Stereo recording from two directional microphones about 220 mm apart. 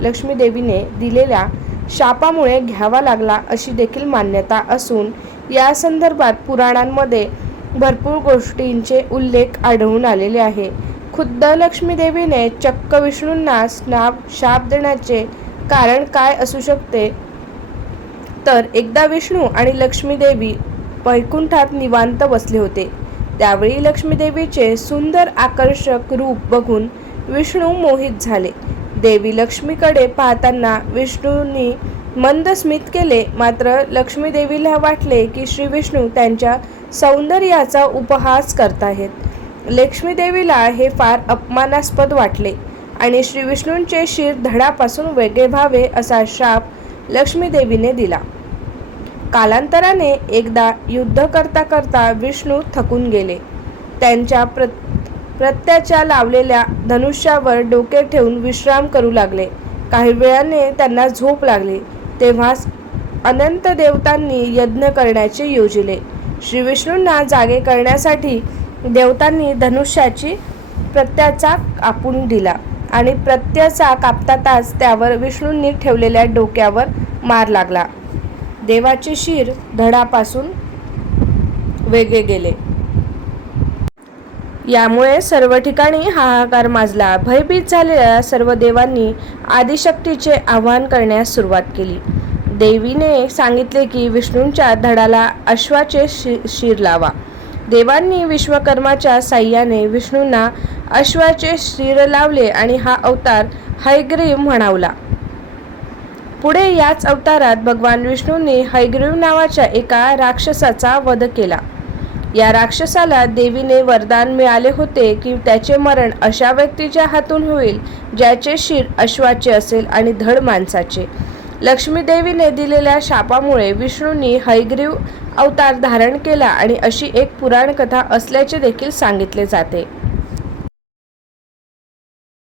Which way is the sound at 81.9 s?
20° right (ahead or behind).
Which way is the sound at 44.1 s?
15° right (ahead or behind).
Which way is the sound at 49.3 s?
15° right (ahead or behind).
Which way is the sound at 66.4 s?
15° right (ahead or behind).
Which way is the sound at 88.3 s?
20° right (ahead or behind).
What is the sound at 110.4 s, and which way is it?
A woman's voice, 15° right (ahead or behind).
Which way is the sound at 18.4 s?
15° right (ahead or behind).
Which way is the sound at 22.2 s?
15° right (ahead or behind).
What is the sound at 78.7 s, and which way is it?
A woman's voice, 30° right (ahead or behind).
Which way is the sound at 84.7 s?
20° right (ahead or behind).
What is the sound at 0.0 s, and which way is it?
A woman's voice, 15° right (ahead or behind).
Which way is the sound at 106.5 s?
20° right (ahead or behind).